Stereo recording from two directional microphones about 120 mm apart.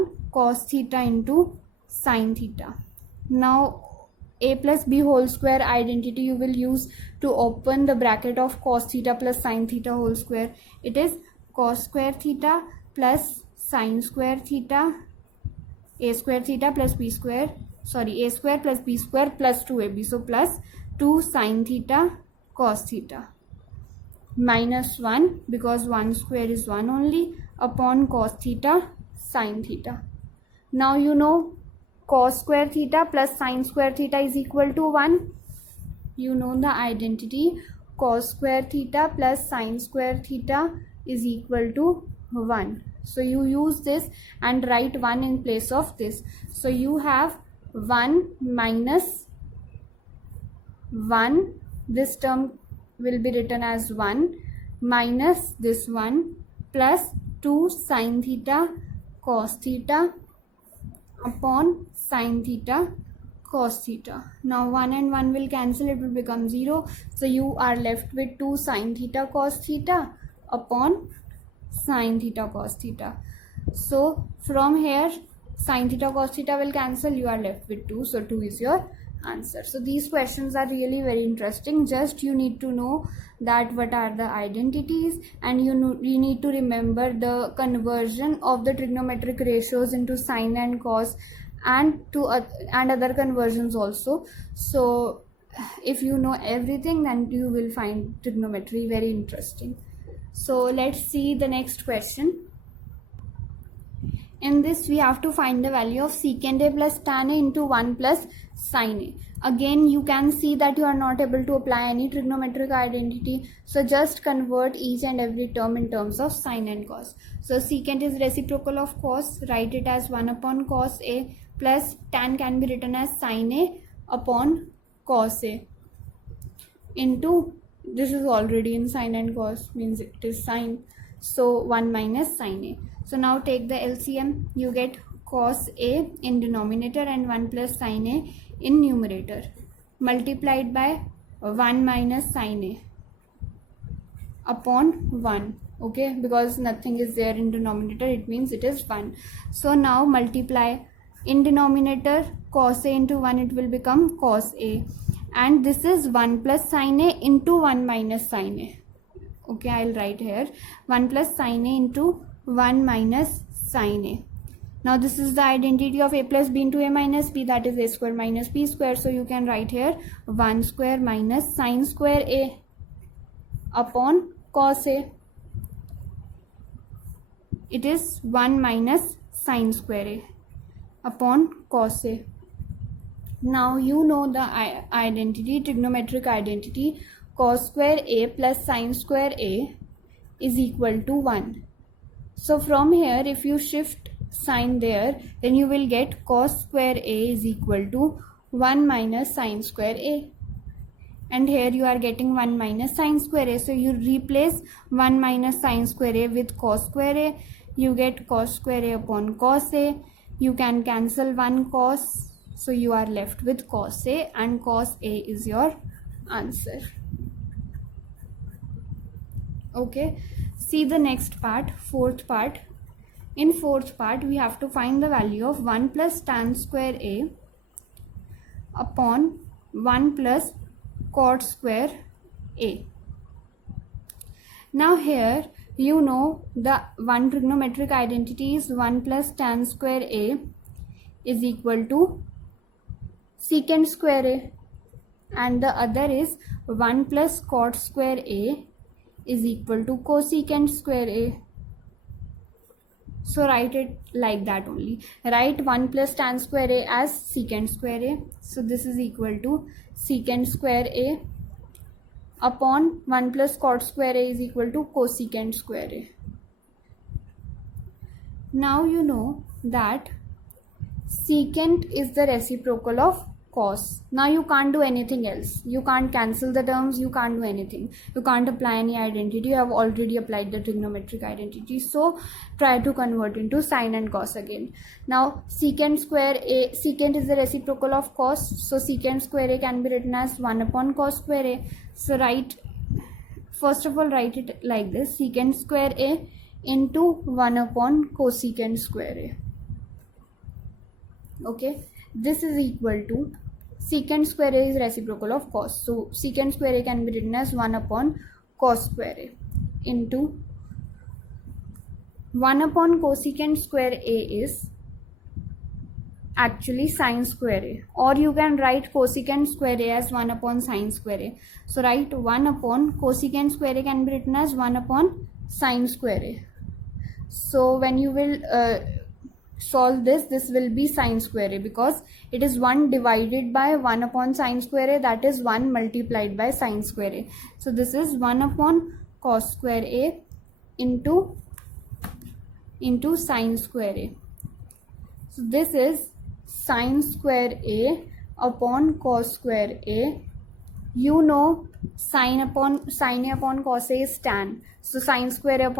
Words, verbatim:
cos theta into sin theta. Now a plus b whole square identity you will use to open the bracket of cos theta plus sin theta whole square. It is cos square theta plus sin square theta, a square theta plus b square, sorry, a square plus b square plus two a b. So plus two sin theta cos theta minus one, because one square is one only, upon cos theta sin theta. Now you know cos square theta plus sin square theta is equal to one. You know the identity cos square theta plus sin square theta is equal to one. So you use this and write one in place of this. So you have one minus one, this term will be written as one, minus this one, plus two sin theta cos theta upon sin theta cos theta. Now one and one will cancel, it will become zero. So you are left with two sin theta cos theta upon sin theta cos theta. So from here sin theta cos theta will cancel, you are left with two. So two is your answer. So these questions are really very interesting. Just you need to know that what are the identities, and you know you need to remember the conversion of the trigonometric ratios into sine and cos, and to uh, and other conversions also. So if you know everything, then you will find trigonometry very interesting. So let's see the next question. In this we have to find the value of secant a plus tan a into one plus sin a. Again you can see that you are not able to apply any trigonometric identity, so just convert each and every term in terms of sine and cos. So secant is reciprocal of cos, write it as one upon cos a, plus tan can be written as sin a upon cos a, into, this is already in sine and cos, means it is sine, so one minus sin a. So now take the L C M, you get cos a in denominator and one plus sin a in numerator, multiplied by one minus sin a upon one. Okay, because nothing is there in denominator, it means it is one. So now multiply in denominator cos a into one, it will become cos a, and this is one plus sin a into one minus sin a. Okay, I'll write here one plus sin a into one minus sin a. Now this is the identity of a plus b into a minus b, that is a square minus b square. So you can write here one square minus sin square a upon cos a. It is one minus sin square a upon cos a. Now you know the identity, trigonometric identity, cos square a plus sin square a is equal to one. So from here, if you shift sign there, then you will get cos square A is equal to one minus sine square A. And here you are getting one minus sine square A. So you replace one minus sine square A with cos square A. You get cos square A upon cos A. You can cancel one cos. So you are left with cos A, and cos A is your answer. Okay. See the next part, fourth part. In fourth part, we have to find the value of one plus tan square A upon one plus cot square A. Now here, you know the one trigonometric identity is one plus tan square A is equal to secant square A, and the other is one plus cot square A is equal to cosecant square A. So write it like that only. Write one plus tan square A as secant square A. So this is equal to secant square A upon one plus cot square A is equal to cosecant square A. Now you know that secant is the reciprocal of cos. Now you can't do anything else. You can't cancel the terms. You can't do anything. You can't apply any identity. You have already applied the trigonometric identity. So try to convert into sine and cos again. Now secant square A, secant is the reciprocal of cos. So secant square A can be written as one upon cos square A. So write, first of all write it like this, secant square A into one upon cosecant square A. Okay. This is equal to secant square A is reciprocal of cos. So secant square A can be written as one upon cos square A into one upon cosecant square A is actually sine square A, or you can write cosecant square A as one upon sine square A. So write one upon cosecant square A can be written as one upon sine square A. So when you will uh, solve this, this will be sine square A, because it is one divided by one upon sine square A, that is one multiplied by sine square A. So this is one upon cos square A into into sine square A. So this is sine square A upon cos square A. You know sine upon sine A upon cos A is tan. So sine square A upon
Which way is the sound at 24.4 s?
40° right (ahead or behind).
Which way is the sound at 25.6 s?
65° right (ahead or behind).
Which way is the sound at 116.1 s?
55° right (ahead or behind).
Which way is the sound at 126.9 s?
50° right (ahead or behind).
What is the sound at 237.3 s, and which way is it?
A woman's voice, 45° right (ahead or behind).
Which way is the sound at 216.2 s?
40° right (ahead or behind).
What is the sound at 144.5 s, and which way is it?
A woman's voice, 90° right.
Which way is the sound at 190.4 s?
45° right (ahead or behind).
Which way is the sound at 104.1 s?
40° right (ahead or behind).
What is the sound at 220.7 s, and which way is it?
A woman's voice, 70° right (ahead or behind).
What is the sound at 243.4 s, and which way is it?
A woman's voice, 30° right (ahead or behind).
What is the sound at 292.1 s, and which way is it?
A woman's voice, 55° right (ahead or behind).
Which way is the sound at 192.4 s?
45° right (ahead or behind).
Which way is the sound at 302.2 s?
30° right (ahead or behind).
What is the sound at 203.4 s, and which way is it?
A woman's voice, 70° right (ahead or behind).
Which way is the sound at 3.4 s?
70° right (ahead or behind).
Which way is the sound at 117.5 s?
85° right.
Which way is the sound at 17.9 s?
65° right (ahead or behind).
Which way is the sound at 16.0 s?
70° right (ahead or behind).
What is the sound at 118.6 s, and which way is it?
A woman's voice, 90° right.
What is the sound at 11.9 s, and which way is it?
A woman's voice, 80° right.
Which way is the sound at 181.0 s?
80° right.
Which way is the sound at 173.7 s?
45° right (ahead or behind).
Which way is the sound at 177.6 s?
75° right (ahead or behind).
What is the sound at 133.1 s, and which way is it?
A woman's voice, 90° right.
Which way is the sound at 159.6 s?
90° right.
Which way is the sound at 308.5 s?
25° right (ahead or behind).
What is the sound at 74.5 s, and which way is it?
A woman's voice, 55° right (ahead or behind).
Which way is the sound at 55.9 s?
45° right (ahead or behind).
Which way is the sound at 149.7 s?
90° right.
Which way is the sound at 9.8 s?
75° right (ahead or behind).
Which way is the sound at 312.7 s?
20° right (ahead or behind).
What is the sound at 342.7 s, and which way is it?
A woman's voice, 50° right (ahead or behind).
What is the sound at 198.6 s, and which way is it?
A woman's voice, 50° right (ahead or behind).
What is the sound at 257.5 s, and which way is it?
A woman's voice, 65° right (ahead or behind).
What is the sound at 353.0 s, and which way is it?
A woman's voice, 30° right (ahead or behind).